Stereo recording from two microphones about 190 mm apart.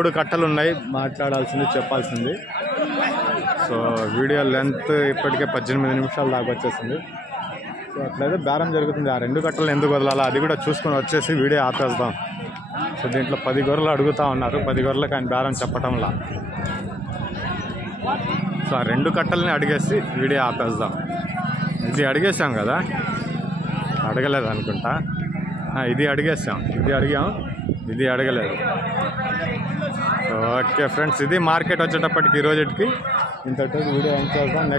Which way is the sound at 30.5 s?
5° left (ahead or behind).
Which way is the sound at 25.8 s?
5° right (ahead or behind).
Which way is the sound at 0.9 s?
20° left (ahead or behind).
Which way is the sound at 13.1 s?
5° left (ahead or behind).